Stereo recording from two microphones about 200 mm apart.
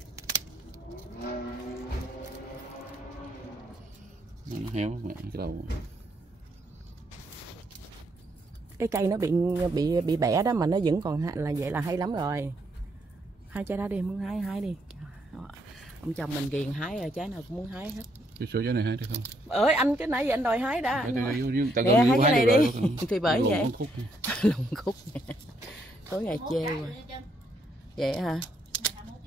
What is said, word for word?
Nó héo mẹ cái đầu. Cái cây nó bị bị bị bẻ đó mà nó vẫn còn là vậy là hay lắm rồi. Hai trái đó đi, muốn hái hái đi. Ông chồng mình ghiền hái rồi, trái nào cũng muốn hái hết. Cái số trái này hái được không? Ơi anh cái nãy giờ anh đòi hái đã. Nè hái cái này đi. Thì bởi vậy. Lùng khúc. Tối ngày chê rồi. Vậy hả?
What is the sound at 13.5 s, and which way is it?
A woman's voice, 10° right (ahead or behind).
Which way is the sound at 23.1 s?
Centre (ahead or behind).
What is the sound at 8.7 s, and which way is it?
A woman's voice, 15° right (ahead or behind).